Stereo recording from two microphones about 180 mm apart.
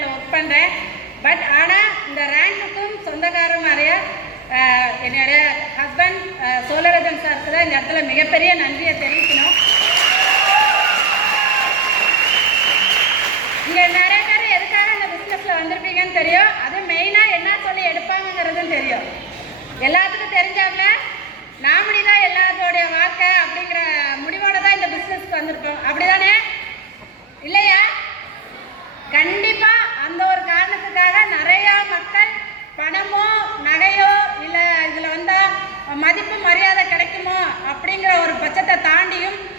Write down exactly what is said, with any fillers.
Work பண்ணுறேன். But ஆனால் இந்த ரேங்க்குக்கும் சொந்தக்காரம் நிறைய என்னுடைய ஹஸ்பண்ட் சோழராஜன் சாருக்கு தான் இந்த இடத்துல மிகப்பெரிய நன்றியை தெரிவிக்கணும். இங்கே நிறைய பேர் எதுக்காக இந்த பிஸ்னஸில் வந்திருப்பீங்கன்னு தெரியும். அது மெயினாக என்ன சொல்லி எடுப்பாங்கங்கிறதும் தெரியும். எல்லாத்துக்கும் தெரிஞ்சாங்க நாமினி தான் எல்லாத்தோடைய வாழ்க்கை அப்படிங்கிற முடிவோட தான் இந்த பிஸ்னஸ்க்கு வந்திருப்போம். அப்படிதானே இல்லையா? கண்டிப்பாக அந்த ஒரு காரணத்துக்காக நிறையா மக்கள் பணமோ நகையோ இல்லை இதில் வந்தால் மதிப்பு மரியாதை கிடைக்குமோ அப்படிங்கிற ஒரு பட்சத்தை தாண்டியும்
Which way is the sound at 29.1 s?
60° left (ahead or behind).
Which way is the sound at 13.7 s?
60° left (ahead or behind).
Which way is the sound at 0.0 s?
60° left (ahead or behind).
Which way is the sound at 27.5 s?
60° left (ahead or behind).